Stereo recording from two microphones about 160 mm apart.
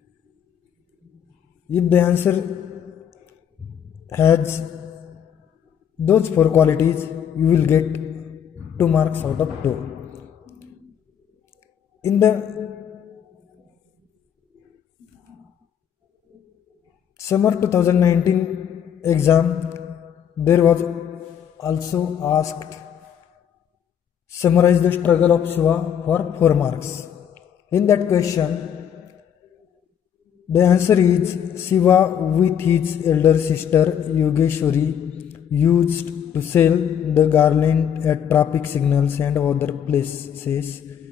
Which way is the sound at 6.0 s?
15° left (ahead or behind).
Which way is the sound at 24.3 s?
15° left (ahead or behind).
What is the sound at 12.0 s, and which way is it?
A man's voice, 15° left (ahead or behind).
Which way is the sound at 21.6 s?
20° left (ahead or behind).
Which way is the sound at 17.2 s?
15° left (ahead or behind).